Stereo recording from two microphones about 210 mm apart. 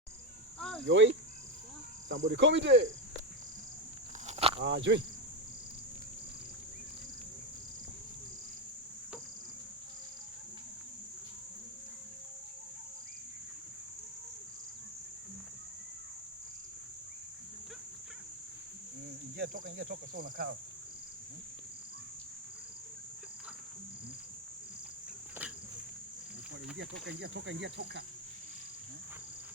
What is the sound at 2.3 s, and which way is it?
Speech, 60° right (ahead or behind).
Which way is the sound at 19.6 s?
65° right (ahead or behind).